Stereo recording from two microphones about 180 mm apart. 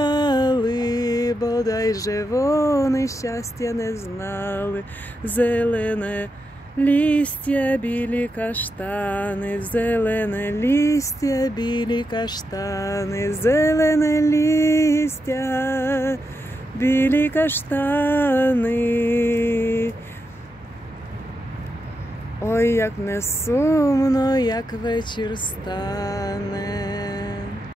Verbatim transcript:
бодай же вони щастя не знали, зелене листя, білі каштани, зелене листя, білі каштани, зелене листя, білі каштани. Ой, як не сумно, як вечір стане.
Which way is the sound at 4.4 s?
10° left (ahead or behind).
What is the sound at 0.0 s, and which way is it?
Mantra, 25° left (ahead or behind).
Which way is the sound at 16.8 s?
10° left (ahead or behind).